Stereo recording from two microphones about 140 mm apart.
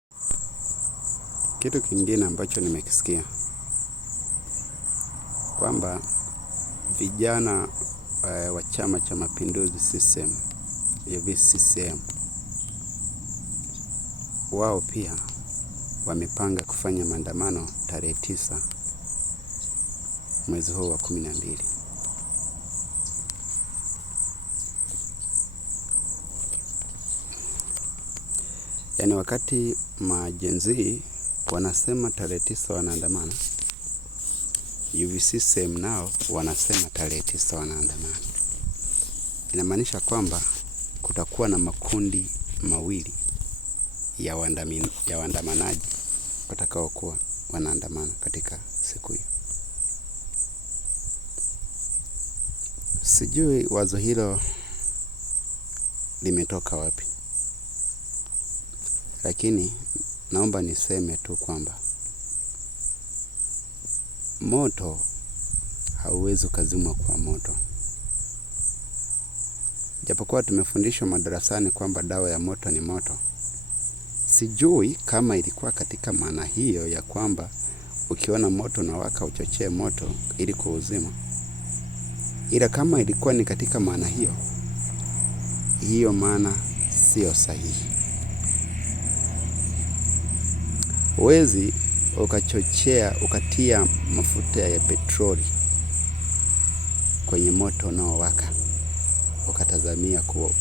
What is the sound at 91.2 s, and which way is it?
Speech, 5° right (ahead or behind).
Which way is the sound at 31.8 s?
15° right (ahead or behind).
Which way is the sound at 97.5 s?
5° right (ahead or behind).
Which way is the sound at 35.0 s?
Centre (ahead or behind).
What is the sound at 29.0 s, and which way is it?
Speech, 15° right (ahead or behind).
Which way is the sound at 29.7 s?
20° right (ahead or behind).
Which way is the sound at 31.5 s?
20° right (ahead or behind).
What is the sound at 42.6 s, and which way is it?
Cricket, 5° left (ahead or behind).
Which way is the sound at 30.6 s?
15° right (ahead or behind).